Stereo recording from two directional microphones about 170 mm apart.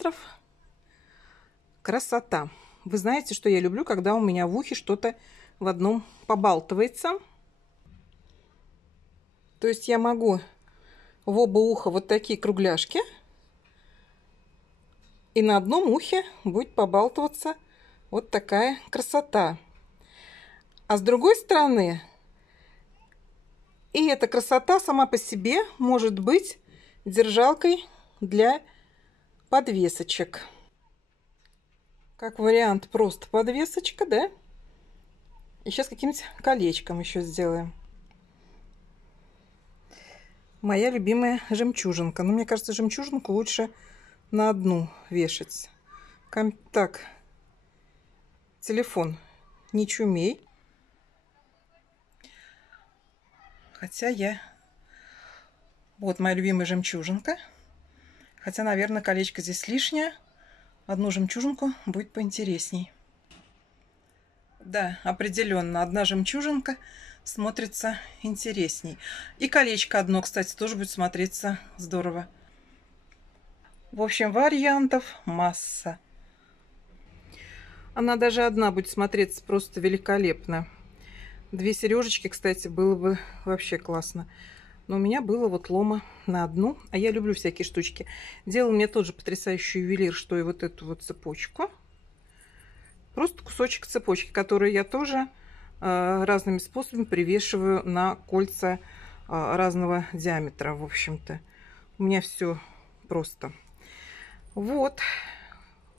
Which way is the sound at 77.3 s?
Centre (ahead or behind).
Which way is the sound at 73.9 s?
5° right (ahead or behind).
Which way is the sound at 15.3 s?
5° right (ahead or behind).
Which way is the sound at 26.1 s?
5° right (ahead or behind).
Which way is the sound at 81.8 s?
5° right (ahead or behind).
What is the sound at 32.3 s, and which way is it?
Speech, 5° right (ahead or behind).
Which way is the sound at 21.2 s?
5° right (ahead or behind).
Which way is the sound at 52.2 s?
Centre (ahead or behind).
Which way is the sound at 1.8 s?
Centre (ahead or behind).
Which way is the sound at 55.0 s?
Centre (ahead or behind).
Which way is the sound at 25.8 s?
15° left (ahead or behind).